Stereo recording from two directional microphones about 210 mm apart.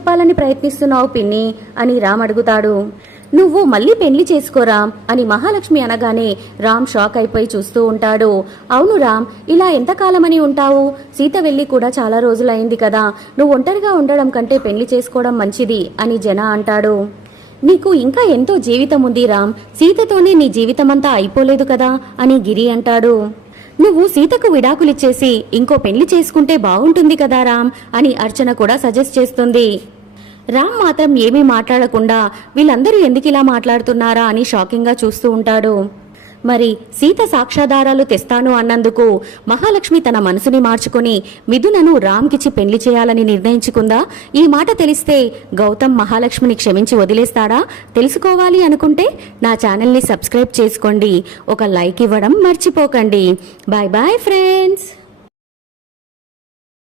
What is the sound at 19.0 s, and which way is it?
A woman's voice, 25° right (ahead or behind).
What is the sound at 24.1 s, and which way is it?
A woman's voice, 35° right (ahead or behind).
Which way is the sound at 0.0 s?
10° right (ahead or behind).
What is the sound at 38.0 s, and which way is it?
A woman's voice, 35° right (ahead or behind).